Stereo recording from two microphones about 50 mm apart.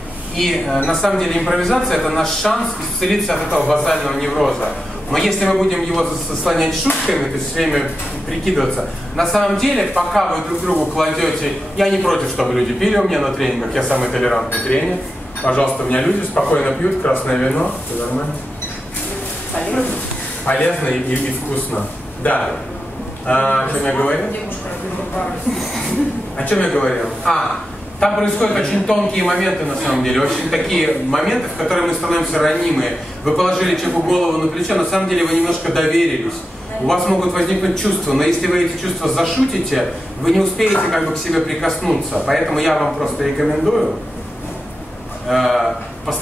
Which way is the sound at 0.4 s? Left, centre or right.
Centre.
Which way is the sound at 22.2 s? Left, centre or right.
Left.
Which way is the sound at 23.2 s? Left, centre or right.
Left.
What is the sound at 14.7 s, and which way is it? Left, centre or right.
A man's voice, centre.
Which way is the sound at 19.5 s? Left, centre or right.
Centre.